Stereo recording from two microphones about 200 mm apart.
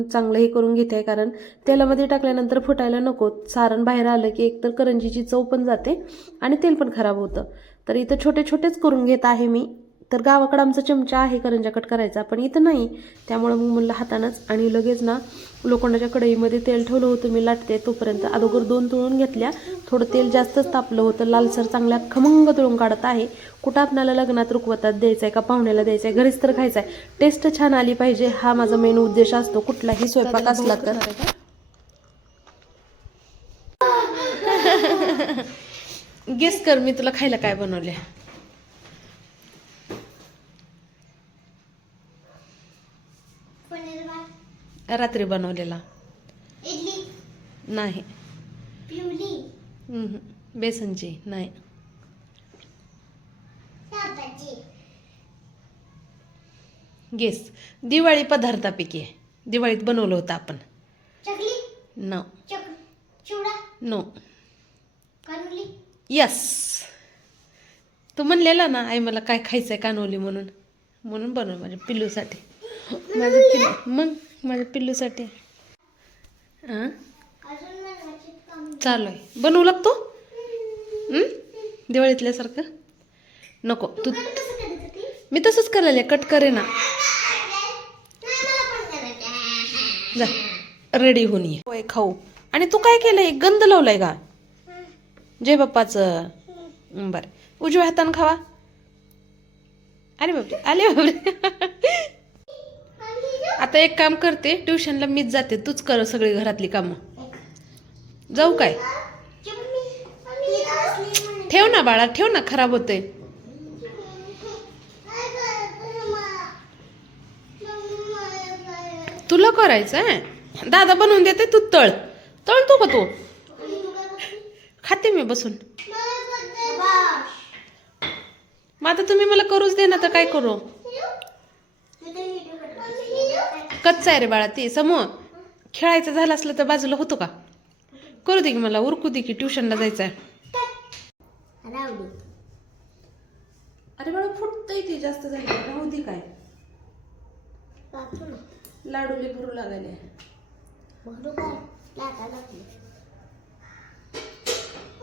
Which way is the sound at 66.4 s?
10° left (ahead or behind).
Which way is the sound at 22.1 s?
10° right (ahead or behind).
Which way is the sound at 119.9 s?
Centre (ahead or behind).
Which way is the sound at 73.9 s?
15° left (ahead or behind).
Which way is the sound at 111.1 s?
Centre (ahead or behind).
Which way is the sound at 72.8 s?
15° left (ahead or behind).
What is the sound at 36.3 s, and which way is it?
A woman's voice, 15° left (ahead or behind).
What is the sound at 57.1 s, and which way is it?
A woman's voice, 5° left (ahead or behind).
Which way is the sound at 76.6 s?
Centre (ahead or behind).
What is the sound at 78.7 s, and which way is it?
A woman's voice, 5° left (ahead or behind).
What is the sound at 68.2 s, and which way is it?
A woman's voice, 10° left (ahead or behind).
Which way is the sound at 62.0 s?
5° left (ahead or behind).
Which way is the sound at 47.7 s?
10° left (ahead or behind).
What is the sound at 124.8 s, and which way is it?
A woman's voice, 5° left (ahead or behind).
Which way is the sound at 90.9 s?
10° left (ahead or behind).